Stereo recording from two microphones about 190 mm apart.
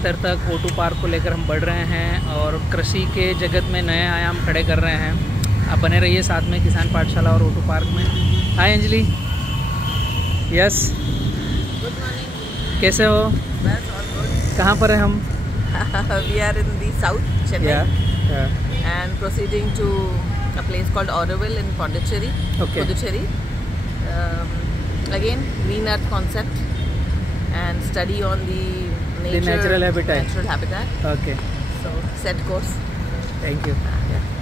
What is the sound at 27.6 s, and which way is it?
Speech, 5° left (ahead or behind).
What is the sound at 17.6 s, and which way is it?
Speech, 15° right (ahead or behind).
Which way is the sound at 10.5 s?
10° right (ahead or behind).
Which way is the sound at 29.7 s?
10° right (ahead or behind).